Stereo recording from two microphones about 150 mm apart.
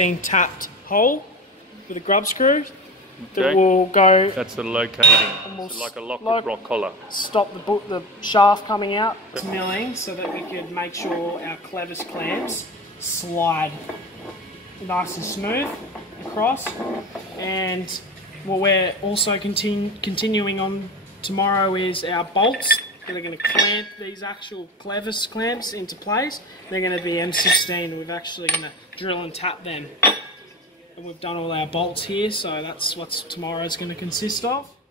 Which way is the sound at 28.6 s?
35° left (ahead or behind).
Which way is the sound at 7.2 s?
30° left (ahead or behind).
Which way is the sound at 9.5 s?
15° left (ahead or behind).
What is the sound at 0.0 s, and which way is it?
A woman's voice, 55° left (ahead or behind).